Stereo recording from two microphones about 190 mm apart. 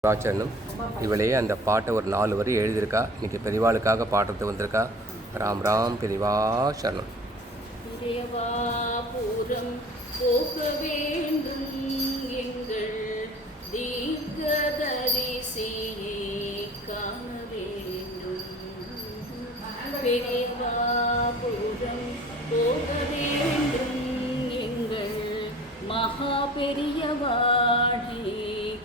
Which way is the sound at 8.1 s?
30° left (ahead or behind).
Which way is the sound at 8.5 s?
40° left (ahead or behind).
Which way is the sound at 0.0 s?
15° right (ahead or behind).